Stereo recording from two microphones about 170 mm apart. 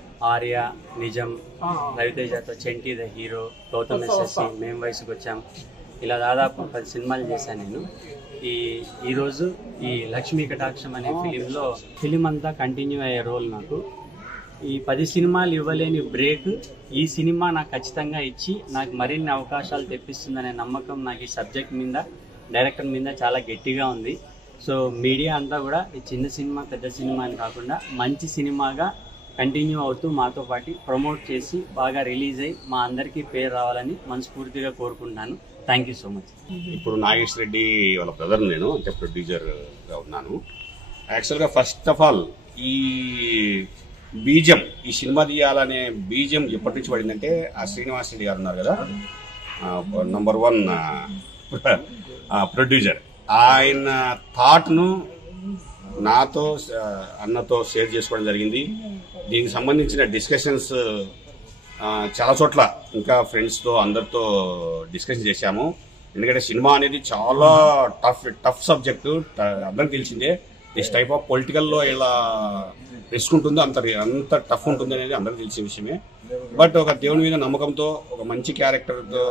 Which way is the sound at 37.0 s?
30° right (ahead or behind).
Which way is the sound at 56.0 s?
30° right (ahead or behind).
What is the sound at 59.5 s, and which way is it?
A man's voice, 30° right (ahead or behind).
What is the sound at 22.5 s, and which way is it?
A man's voice, 25° right (ahead or behind).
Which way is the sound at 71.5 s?
30° right (ahead or behind).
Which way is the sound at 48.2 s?
20° right (ahead or behind).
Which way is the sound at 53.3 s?
30° right (ahead or behind).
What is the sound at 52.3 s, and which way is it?
A man's voice, 20° right (ahead or behind).